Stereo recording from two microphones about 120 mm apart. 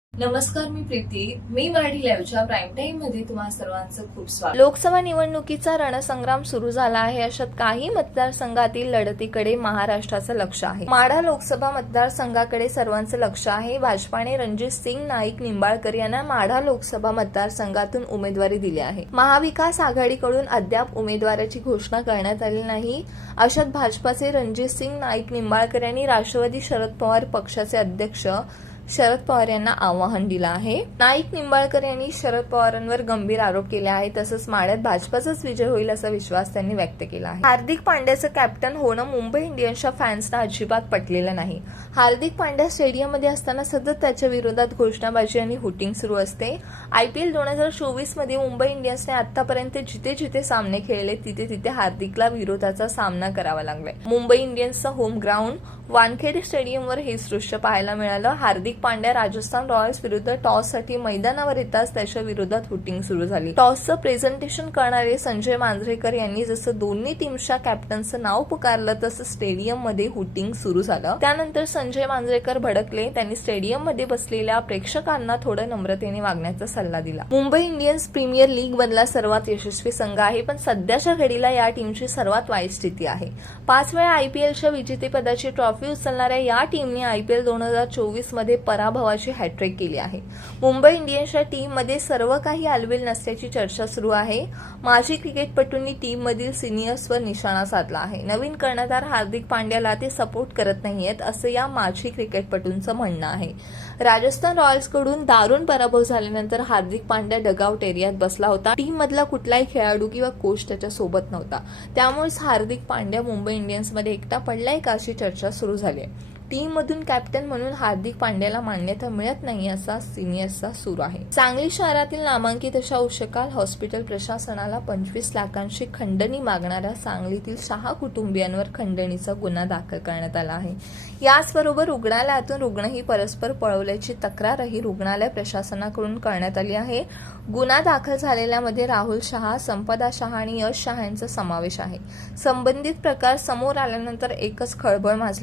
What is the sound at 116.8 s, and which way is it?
A woman's voice, 20° left (ahead or behind).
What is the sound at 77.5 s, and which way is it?
A woman's voice, 25° left (ahead or behind).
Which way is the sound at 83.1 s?
20° left (ahead or behind).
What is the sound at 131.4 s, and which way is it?
A woman's voice, 15° left (ahead or behind).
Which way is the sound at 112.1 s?
25° left (ahead or behind).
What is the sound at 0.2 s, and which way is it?
A woman's voice, 15° right (ahead or behind).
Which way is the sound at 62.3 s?
15° left (ahead or behind).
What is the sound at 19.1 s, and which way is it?
A woman's voice, 25° left (ahead or behind).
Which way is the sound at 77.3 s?
Centre (ahead or behind).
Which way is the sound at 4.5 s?
10° left (ahead or behind).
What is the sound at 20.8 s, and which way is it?
A woman's voice, 25° left (ahead or behind).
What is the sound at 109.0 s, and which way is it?
A woman's voice, 40° left (ahead or behind).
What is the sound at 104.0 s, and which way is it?
A woman's voice, 25° left (ahead or behind).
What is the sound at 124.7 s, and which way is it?
A woman's voice, 30° left (ahead or behind).